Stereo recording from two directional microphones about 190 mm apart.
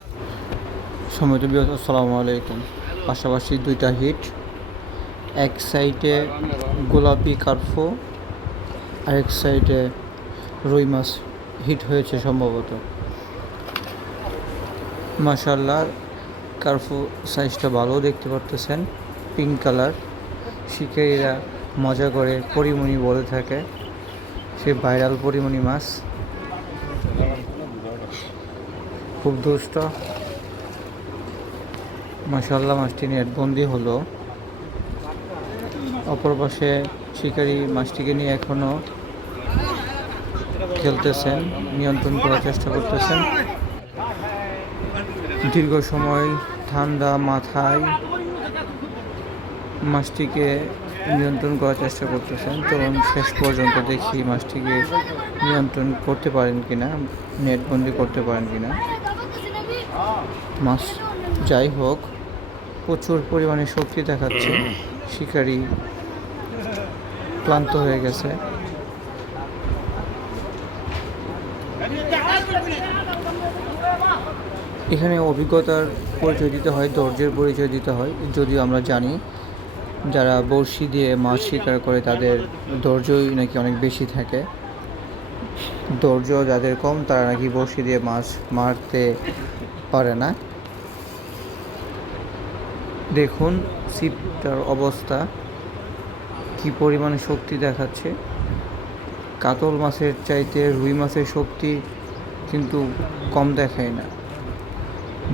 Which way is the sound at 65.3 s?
20° right (ahead or behind).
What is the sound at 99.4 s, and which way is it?
Speech, 20° right (ahead or behind).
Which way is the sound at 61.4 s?
25° right (ahead or behind).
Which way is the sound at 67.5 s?
20° right (ahead or behind).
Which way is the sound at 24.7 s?
15° right (ahead or behind).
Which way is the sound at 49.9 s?
20° right (ahead or behind).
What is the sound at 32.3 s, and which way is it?
Speech, 15° right (ahead or behind).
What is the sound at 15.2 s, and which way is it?
Speech, 20° right (ahead or behind).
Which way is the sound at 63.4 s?
25° right (ahead or behind).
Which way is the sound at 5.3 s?
25° right (ahead or behind).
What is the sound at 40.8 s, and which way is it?
Speech, 20° right (ahead or behind).